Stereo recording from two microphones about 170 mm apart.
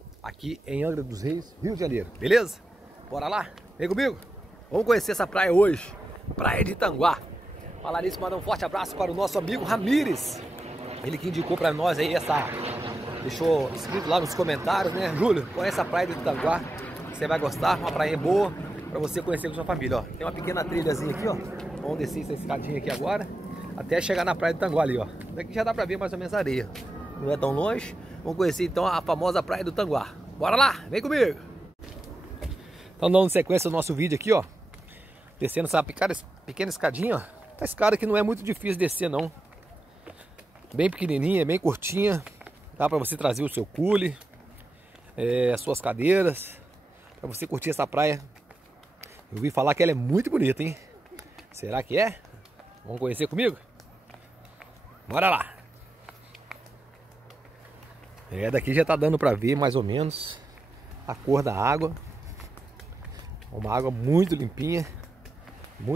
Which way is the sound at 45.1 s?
5° right (ahead or behind).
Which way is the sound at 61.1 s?
20° right (ahead or behind).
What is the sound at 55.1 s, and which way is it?
Speech, 10° right (ahead or behind).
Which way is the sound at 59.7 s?
30° right (ahead or behind).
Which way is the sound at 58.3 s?
10° right (ahead or behind).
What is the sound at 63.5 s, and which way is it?
Speech, 15° right (ahead or behind).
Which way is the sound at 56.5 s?
Centre (ahead or behind).